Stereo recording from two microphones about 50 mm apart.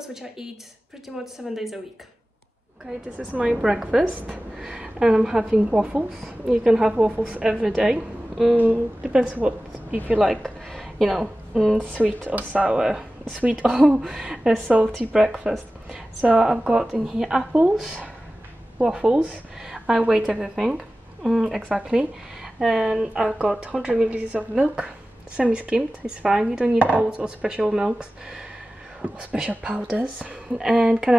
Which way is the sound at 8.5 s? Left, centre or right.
Right.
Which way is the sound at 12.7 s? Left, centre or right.
Centre.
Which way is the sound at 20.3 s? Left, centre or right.
Centre.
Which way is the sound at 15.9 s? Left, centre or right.
Centre.